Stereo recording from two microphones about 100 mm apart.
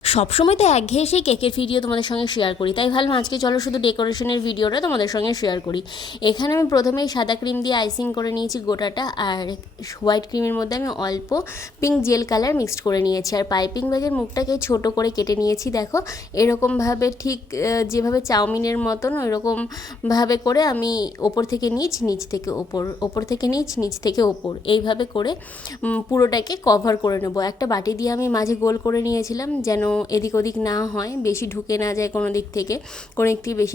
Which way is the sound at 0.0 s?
85° left.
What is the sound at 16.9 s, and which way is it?
A woman's voice, 30° left (ahead or behind).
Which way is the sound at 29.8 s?
10° left (ahead or behind).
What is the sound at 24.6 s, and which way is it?
A woman's voice, 50° left (ahead or behind).